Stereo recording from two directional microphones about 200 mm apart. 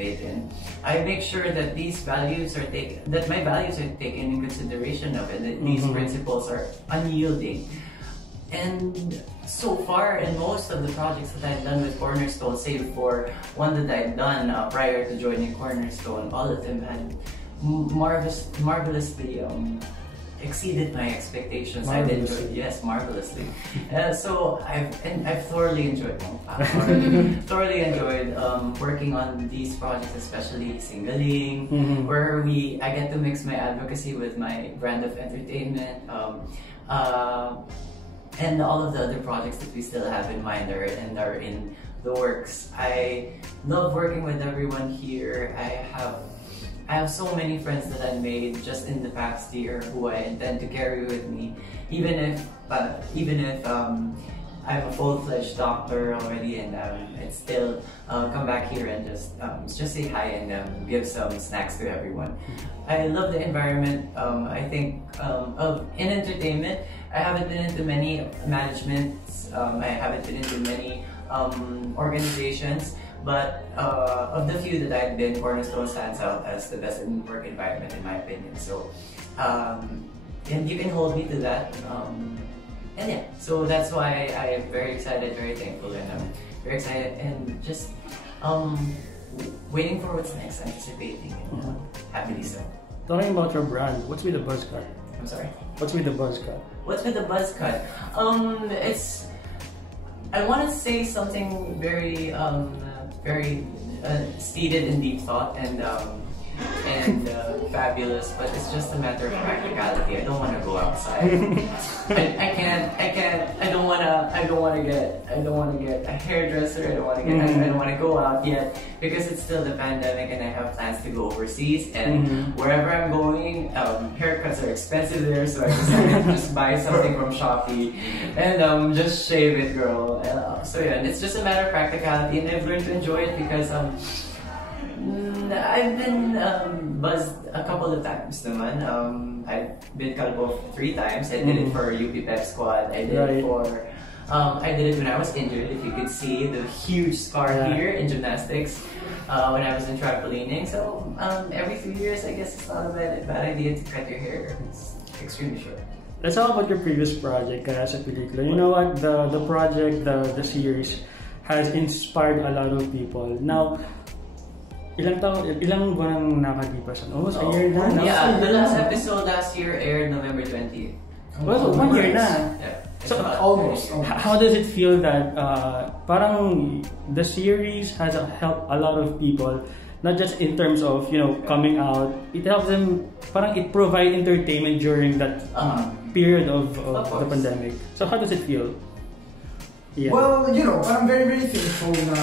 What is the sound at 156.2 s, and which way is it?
Speech, 10° left (ahead or behind).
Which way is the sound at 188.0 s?
10° left (ahead or behind).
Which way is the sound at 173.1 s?
10° left (ahead or behind).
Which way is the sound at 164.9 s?
15° left (ahead or behind).